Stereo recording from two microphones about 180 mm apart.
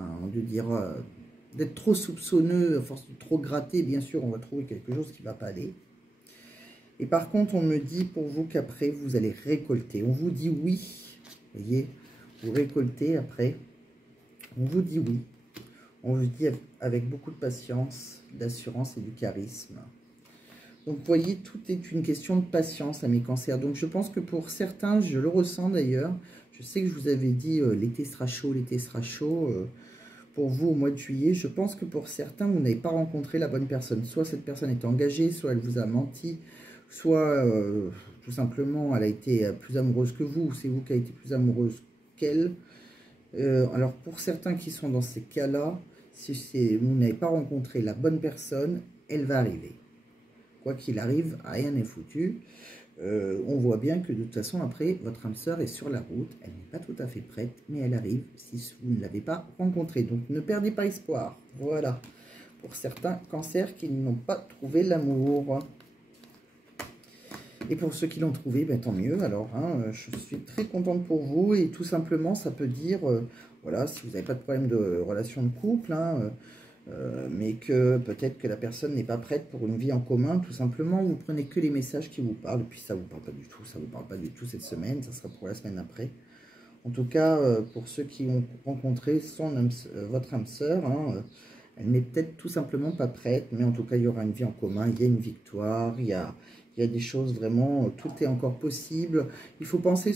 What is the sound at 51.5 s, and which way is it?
Speech, 10° left (ahead or behind).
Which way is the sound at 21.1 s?
5° left (ahead or behind).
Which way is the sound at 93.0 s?
5° left (ahead or behind).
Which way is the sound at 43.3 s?
5° left (ahead or behind).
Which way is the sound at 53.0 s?
Centre (ahead or behind).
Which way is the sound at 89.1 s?
5° left (ahead or behind).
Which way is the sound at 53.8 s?
15° left (ahead or behind).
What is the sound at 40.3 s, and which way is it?
Speech, 10° left (ahead or behind).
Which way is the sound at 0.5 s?
15° left (ahead or behind).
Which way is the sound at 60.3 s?
10° left (ahead or behind).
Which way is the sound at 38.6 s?
10° left (ahead or behind).